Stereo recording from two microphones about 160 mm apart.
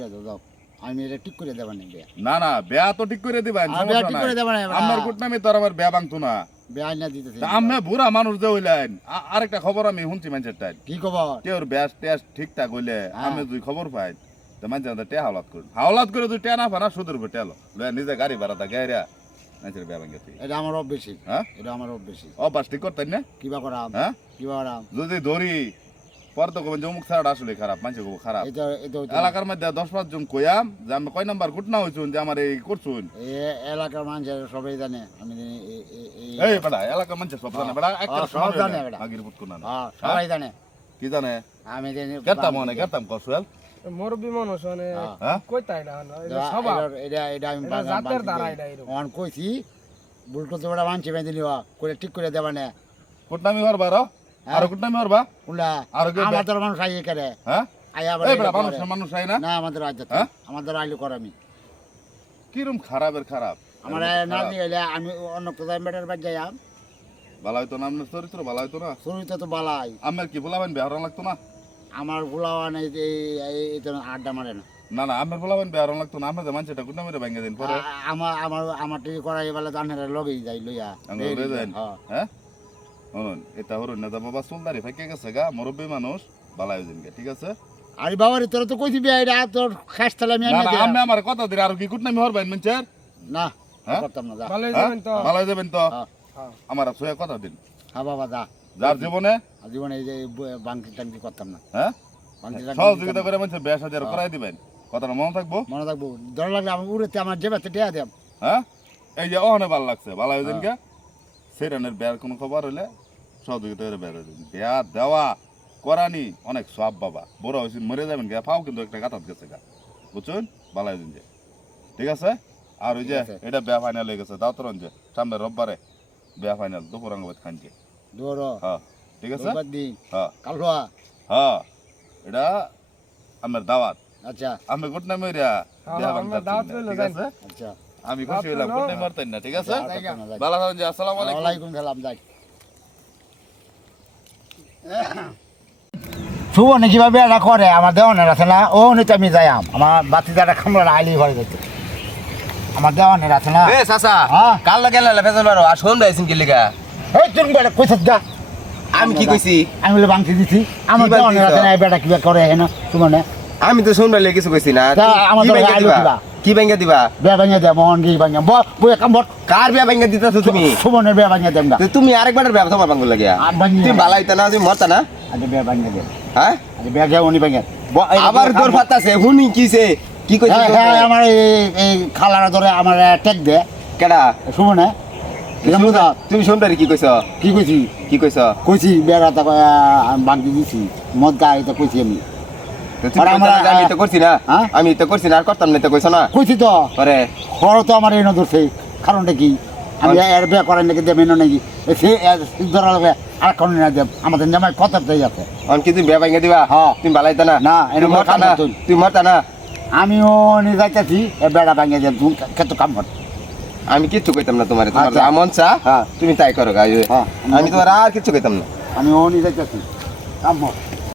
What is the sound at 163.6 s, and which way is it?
Speech, 20° right (ahead or behind).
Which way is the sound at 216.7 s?
25° right (ahead or behind).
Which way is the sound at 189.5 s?
10° right (ahead or behind).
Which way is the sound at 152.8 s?
30° right (ahead or behind).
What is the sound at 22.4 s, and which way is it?
Speech, 10° left (ahead or behind).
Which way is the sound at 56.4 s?
5° right (ahead or behind).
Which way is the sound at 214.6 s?
20° right (ahead or behind).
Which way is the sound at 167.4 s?
40° right (ahead or behind).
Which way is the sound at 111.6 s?
10° left (ahead or behind).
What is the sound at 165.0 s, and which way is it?
Speech, 40° right (ahead or behind).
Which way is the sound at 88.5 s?
Centre (ahead or behind).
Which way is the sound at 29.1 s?
10° left (ahead or behind).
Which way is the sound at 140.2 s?
5° left (ahead or behind).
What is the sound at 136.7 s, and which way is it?
Speech, 15° right (ahead or behind).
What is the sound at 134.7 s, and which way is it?
A man's voice, 5° left (ahead or behind).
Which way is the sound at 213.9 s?
5° left (ahead or behind).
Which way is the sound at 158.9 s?
25° right (ahead or behind).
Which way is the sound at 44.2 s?
10° right (ahead or behind).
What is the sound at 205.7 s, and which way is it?
Speech, 5° left (ahead or behind).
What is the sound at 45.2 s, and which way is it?
A man's voice, 10° left (ahead or behind).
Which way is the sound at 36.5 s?
10° left (ahead or behind).